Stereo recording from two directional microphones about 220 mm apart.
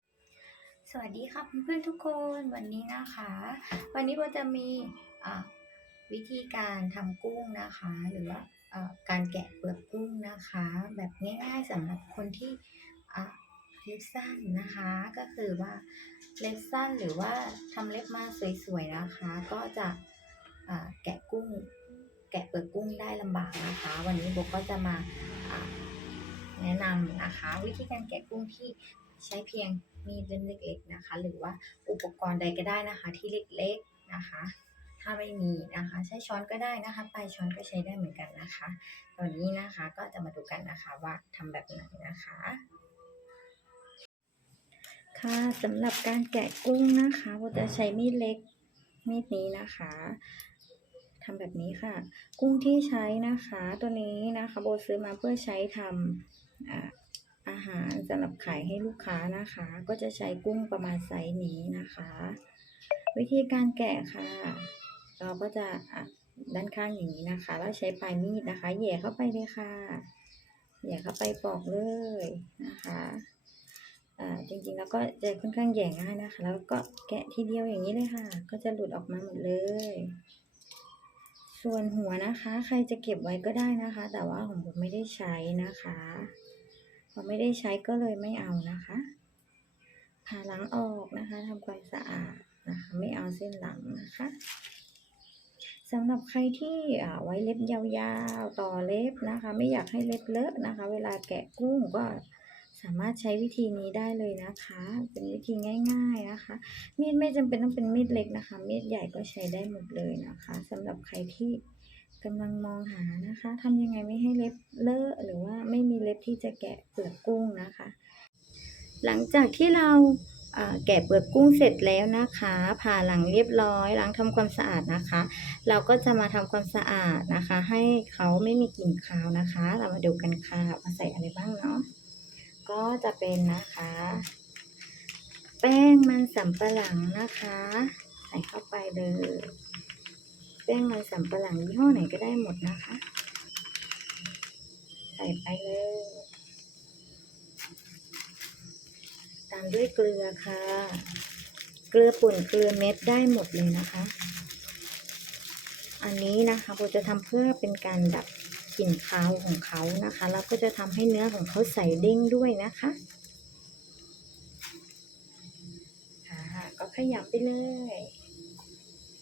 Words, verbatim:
สวัสดีค่ะเพื่อนๆทุกคนวันนี้นะคะวันนี้โบจะมีวิธีการทำกุ้งนะคะหรือว่าการแกะเปลือกกุ้งนะคะแบบง่ายๆสำหรับคนที่เล็บสั้นนะคะก็คือว่าเล็บสั้นหรือว่าทำเล็บมาสวยๆนะคะก็จะแกะกุ้งแกะเปลือกกุ้งได้ลำบากนะคะวันนี้โบก็จะมาแนะนำนะคะวิธีการแกะกุ้งที่ใช้เพียงมีดเล่มเล็กๆนะคะหรือว่าอุปกรณ์ใดก็ได้นะคะที่เล็กๆนะคะถ้าไม่มีนะคะใช้ช้อนก็ได้นะคะปลายช้อนก็ใช้ได้เหมือนกันนะคะตอนนี้นะคะก็จะมาดูกันนะคะว่าทำแบบไหนนะคะค่ะสำหรับการแกะกุ้งนะคะเราจะใช้มีดเล็กมีดนี้นะคะทำแบบนี้ค่ะกุ้งที่ใช้นะคะตัวนี้นะคะโบซื้อมาเพื่อใช้ทำอ่าอาหารสำหรับขายให้ลูกค้านะคะก็จะใช้กุ้งประมาณไซส์นี้นะคะวิธีการแกะค่ะเราก็จะด้านข้างอย่างนี้นะคะแล้วใช้ปลายมีดนะคะแหย่เข้าไปเลยค่ะแหย่เข้าไปปอกเลยนะคะอ่าจริงๆแล้วก็จะค่อนข้างแหย่ง่ายนะคะแล้วก็แกะทีเดียวอย่างนี้เลยค่ะก็จะหลุดออกมาหมดเลยส่วนหัวนะคะใครจะเก็บไว้ก็ได้นะคะแต่ว่าของผมไม่ได้ใช้นะคะพอไม่ได้ใช้ก็เลยไม่เอานะคะผ่าหลังออกนะคะทำความสะอาดนะคะไม่เอาเส้นหลังนะคะสำหรับใครที่ไว้เล็บยาวๆต่อเล็บนะคะไม่อยากให้เล็บเลอะนะคะเวลาแกะกุ้งก็สามารถใช้วิธีนี้ได้เลยนะคะเป็นวิธีง่ายๆนะคะมีดไม่จำเป็นต้องเป็นมีดเล็กนะคะมีดใหญ่ก็ใช้ได้หมดเลยนะคะสำหรับใครที่กำลังมองหานะคะทำยังไงไม่ให้เล็บเลอะหรือว่าไม่มีเล็บที่จะแกะเปลือกกุ้งนะคะหลังจากที่เราแกะเปลือกกุ้งเสร็จแล้วนะคะผ่าหลังเรียบร้อยล้างทำความสะอาดนะคะเราก็จะมาทำความสะอาดนะคะให้เขาไม่มีกลิ่นคาวนะคะเรามาดูกันค่ะว่าใส่อะไรบ้างเนาะก็จะเป็นนะคะแป้งมันสำปะหลังนะคะใส่เข้าไปเลยแป้งมันสำปะหลังยี่ห้อไหนก็ได้หมดนะคะใส่ไปเลยตามด้วยเกลือค่ะเกลือป่นเกลือเม็ดได้หมดเลยนะคะอันนี้นะคะโบจะทำเพื่อเป็นการดับกลิ่นคาวของเขานะคะแล้วก็จะทำให้เนื้อของเขาใสเด้งด้วยนะคะค่ะก็ขยำไปเลย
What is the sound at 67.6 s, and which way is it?
Speech, 25° right (ahead or behind).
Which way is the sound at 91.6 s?
25° right (ahead or behind).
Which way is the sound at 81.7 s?
25° right (ahead or behind).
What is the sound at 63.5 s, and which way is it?
Speech, 25° right (ahead or behind).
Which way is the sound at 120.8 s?
35° right (ahead or behind).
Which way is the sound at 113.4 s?
25° right (ahead or behind).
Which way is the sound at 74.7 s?
25° right (ahead or behind).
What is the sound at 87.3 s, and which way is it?
Speech, 25° right (ahead or behind).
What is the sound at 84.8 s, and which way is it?
Speech, 25° right (ahead or behind).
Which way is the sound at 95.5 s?
25° right (ahead or behind).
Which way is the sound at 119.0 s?
35° right (ahead or behind).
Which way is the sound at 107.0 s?
25° right (ahead or behind).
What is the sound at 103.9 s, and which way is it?
Speech, 20° right (ahead or behind).